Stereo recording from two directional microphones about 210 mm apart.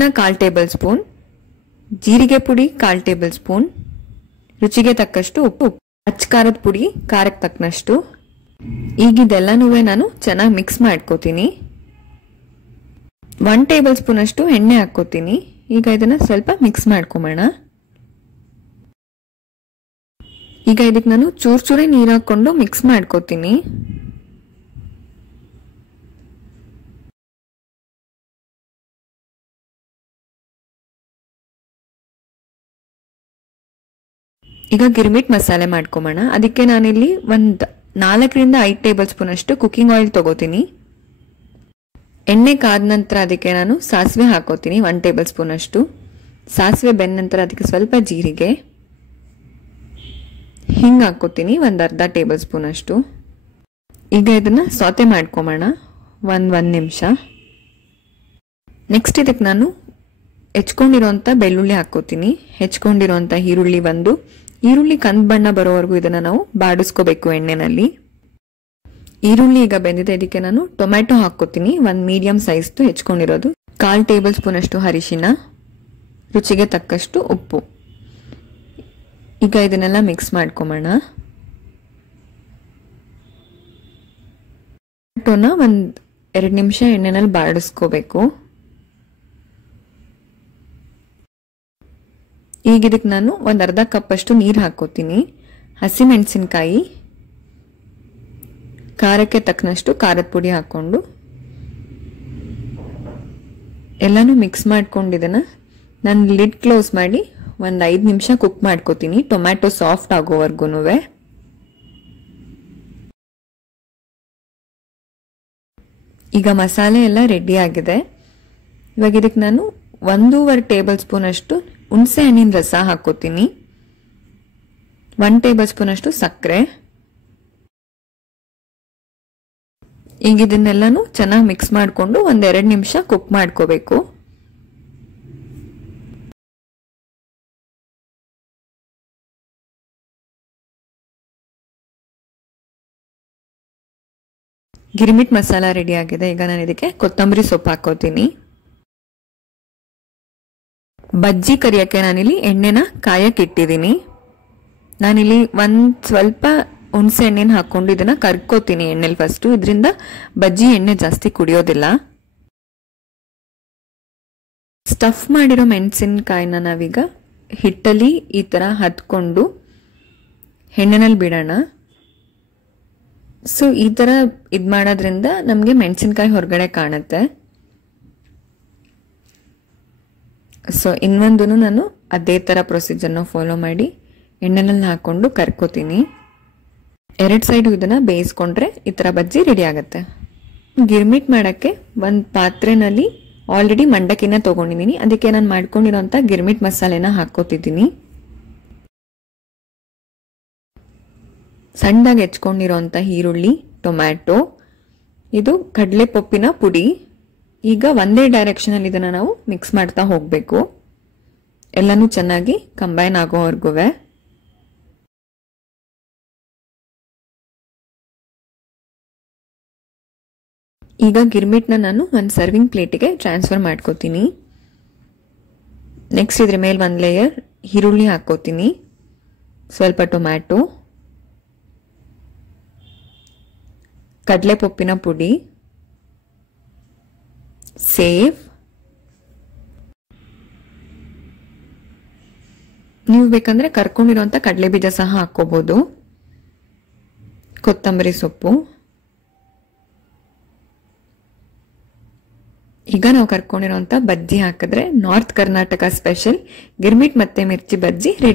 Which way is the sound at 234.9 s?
35° left (ahead or behind).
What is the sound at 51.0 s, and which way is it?
Speech, 40° left (ahead or behind).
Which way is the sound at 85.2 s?
35° left (ahead or behind).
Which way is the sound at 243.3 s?
35° left (ahead or behind).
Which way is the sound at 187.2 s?
35° left (ahead or behind).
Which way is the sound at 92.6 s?
40° left (ahead or behind).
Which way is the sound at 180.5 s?
35° left (ahead or behind).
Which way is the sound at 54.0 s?
40° left (ahead or behind).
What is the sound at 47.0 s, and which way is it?
Speech, 35° left (ahead or behind).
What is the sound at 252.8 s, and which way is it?
A woman's voice, 35° left (ahead or behind).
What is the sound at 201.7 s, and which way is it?
A woman's voice, 35° left (ahead or behind).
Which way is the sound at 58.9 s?
40° left (ahead or behind).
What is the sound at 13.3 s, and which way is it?
Speech, 40° left (ahead or behind).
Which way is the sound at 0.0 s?
40° left (ahead or behind).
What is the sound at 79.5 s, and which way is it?
A woman's voice, 35° left (ahead or behind).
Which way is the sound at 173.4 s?
35° left (ahead or behind).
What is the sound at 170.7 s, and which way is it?
A woman's voice, 40° left (ahead or behind).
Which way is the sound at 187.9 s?
35° left (ahead or behind).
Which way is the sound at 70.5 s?
40° left (ahead or behind).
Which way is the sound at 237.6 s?
35° left (ahead or behind).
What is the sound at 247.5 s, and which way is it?
A woman's voice, 35° left (ahead or behind).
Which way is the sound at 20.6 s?
40° left (ahead or behind).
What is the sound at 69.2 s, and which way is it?
Speech, 40° left (ahead or behind).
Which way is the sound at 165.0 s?
40° left (ahead or behind).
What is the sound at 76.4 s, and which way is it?
A woman's voice, 35° left (ahead or behind).